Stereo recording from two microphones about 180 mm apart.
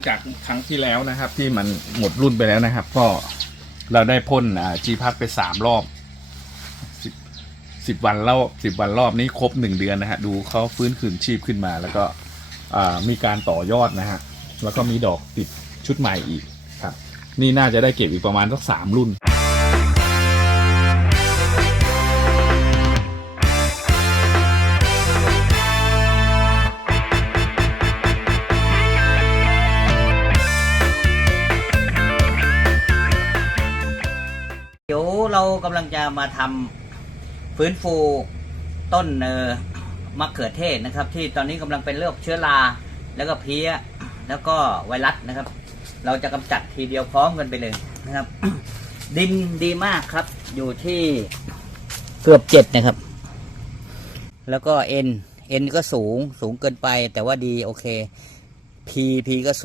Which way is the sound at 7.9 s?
Centre (ahead or behind).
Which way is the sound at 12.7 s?
25° right (ahead or behind).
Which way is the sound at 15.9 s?
20° right (ahead or behind).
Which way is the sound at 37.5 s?
5° right (ahead or behind).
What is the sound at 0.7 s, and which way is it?
Speech, 30° left (ahead or behind).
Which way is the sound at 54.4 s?
15° right (ahead or behind).